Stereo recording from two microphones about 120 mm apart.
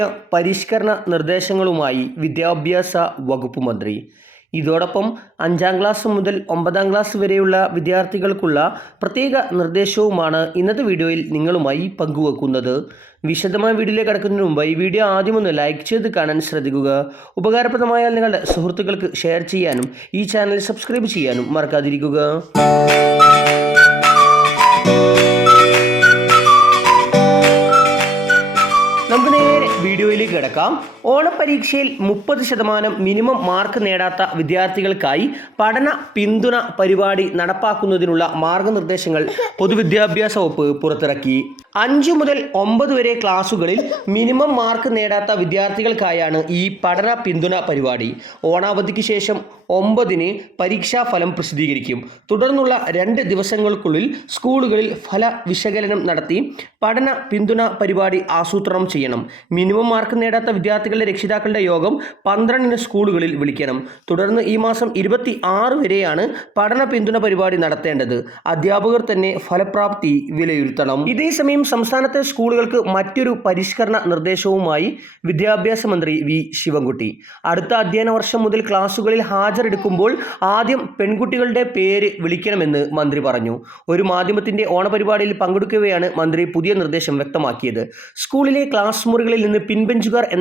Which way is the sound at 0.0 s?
20° right (ahead or behind).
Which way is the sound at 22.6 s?
Centre (ahead or behind).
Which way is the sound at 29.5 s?
20° right (ahead or behind).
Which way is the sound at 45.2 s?
30° right (ahead or behind).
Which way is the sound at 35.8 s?
5° left (ahead or behind).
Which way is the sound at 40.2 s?
25° right (ahead or behind).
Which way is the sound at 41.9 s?
Centre (ahead or behind).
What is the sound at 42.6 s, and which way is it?
A man's voice, 15° right (ahead or behind).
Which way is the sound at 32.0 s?
20° right (ahead or behind).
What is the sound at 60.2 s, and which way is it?
A man's voice, 55° right (ahead or behind).